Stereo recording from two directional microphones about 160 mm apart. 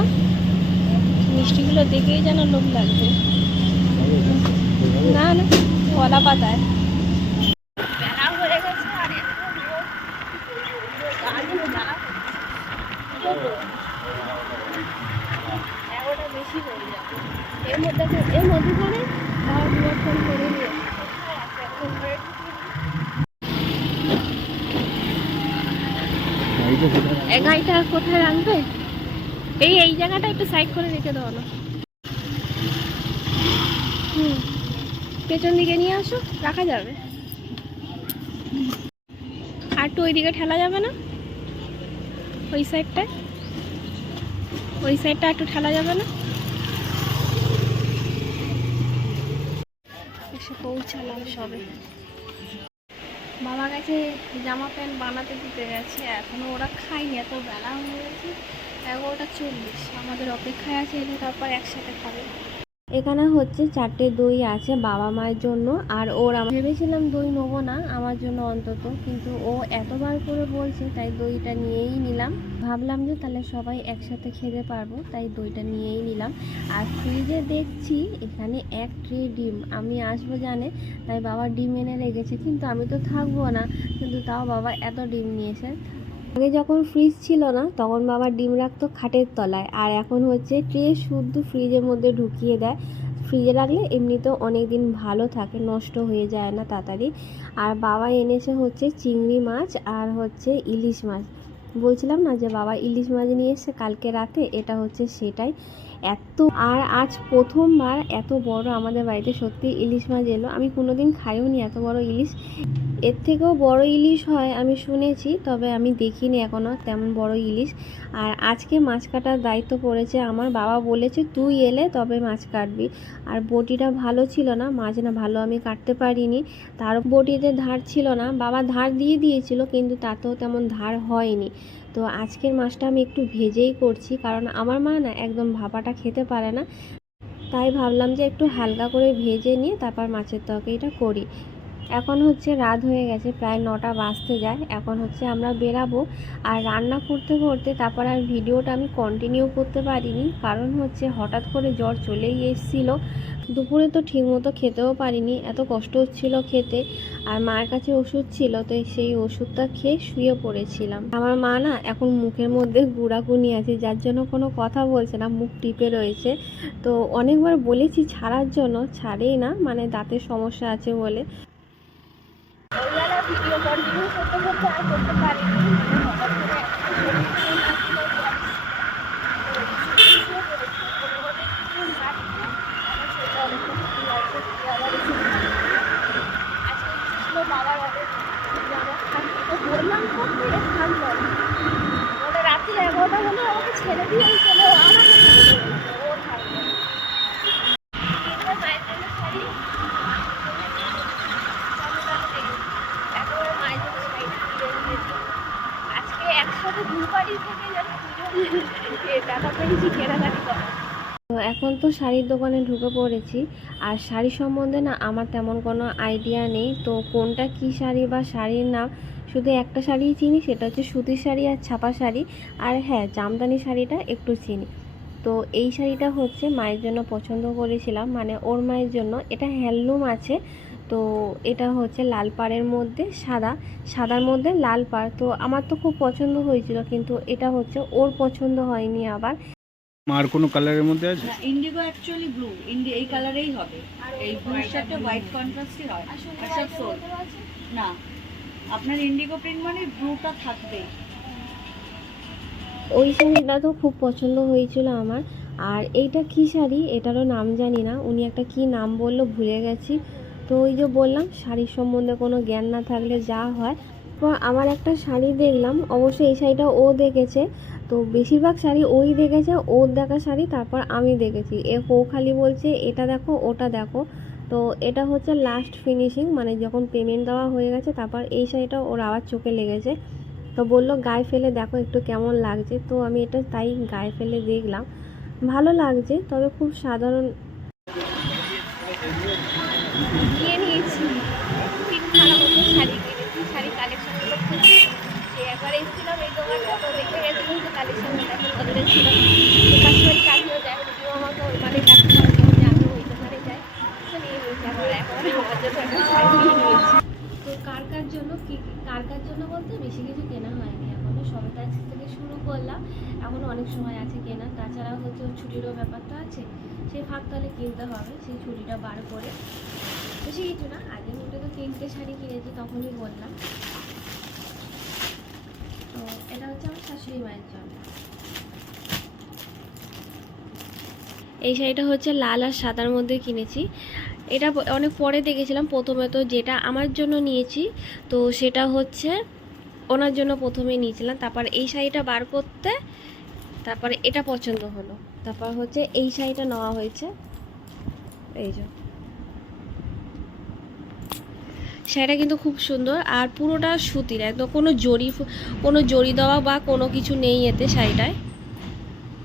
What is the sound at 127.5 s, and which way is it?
A woman's voice, 20° left (ahead or behind).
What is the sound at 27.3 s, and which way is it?
Speech, 15° right (ahead or behind).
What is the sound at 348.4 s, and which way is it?
A woman's voice, 15° left (ahead or behind).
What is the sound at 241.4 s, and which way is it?
A woman's voice, 45° right (ahead or behind).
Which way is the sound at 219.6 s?
10° left (ahead or behind).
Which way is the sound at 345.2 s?
15° left (ahead or behind).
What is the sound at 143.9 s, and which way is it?
A woman's voice, 5° left (ahead or behind).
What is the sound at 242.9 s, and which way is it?
A woman's voice, 45° right (ahead or behind).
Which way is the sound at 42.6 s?
5° left (ahead or behind).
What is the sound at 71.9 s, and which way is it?
A woman's voice, 25° left (ahead or behind).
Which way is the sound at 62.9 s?
20° left (ahead or behind).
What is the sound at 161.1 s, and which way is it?
A woman's voice, 5° left (ahead or behind).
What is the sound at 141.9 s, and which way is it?
A woman's voice, 5° left (ahead or behind).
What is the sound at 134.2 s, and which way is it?
A woman's voice, 15° left (ahead or behind).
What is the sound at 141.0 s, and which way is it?
Speech, 5° right (ahead or behind).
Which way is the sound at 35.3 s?
Centre (ahead or behind).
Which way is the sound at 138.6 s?
Centre (ahead or behind).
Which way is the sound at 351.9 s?
5° right (ahead or behind).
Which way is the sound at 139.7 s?
15° left (ahead or behind).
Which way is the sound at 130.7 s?
15° left (ahead or behind).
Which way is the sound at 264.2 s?
15° left (ahead or behind).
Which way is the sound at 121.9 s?
15° left (ahead or behind).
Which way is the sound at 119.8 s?
15° left (ahead or behind).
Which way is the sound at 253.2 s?
60° left (ahead or behind).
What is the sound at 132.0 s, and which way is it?
A woman's voice, 15° left (ahead or behind).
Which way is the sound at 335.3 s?
Centre (ahead or behind).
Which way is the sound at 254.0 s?
10° left (ahead or behind).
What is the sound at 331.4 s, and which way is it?
A woman's voice, 10° left (ahead or behind).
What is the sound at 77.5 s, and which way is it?
A woman's voice, 25° left (ahead or behind).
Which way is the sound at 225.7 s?
10° left (ahead or behind).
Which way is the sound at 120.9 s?
30° right (ahead or behind).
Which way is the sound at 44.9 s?
5° left (ahead or behind).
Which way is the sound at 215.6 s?
10° left (ahead or behind).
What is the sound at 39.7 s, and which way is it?
Speech, 5° left (ahead or behind).